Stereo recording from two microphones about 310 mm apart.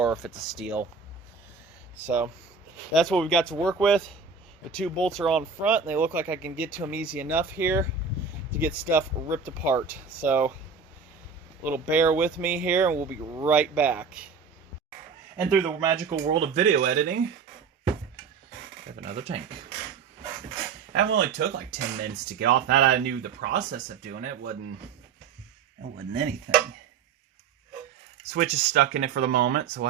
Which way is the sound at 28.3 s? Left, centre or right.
Right.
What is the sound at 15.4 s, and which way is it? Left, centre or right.
Speech, centre.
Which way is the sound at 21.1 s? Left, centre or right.
Right.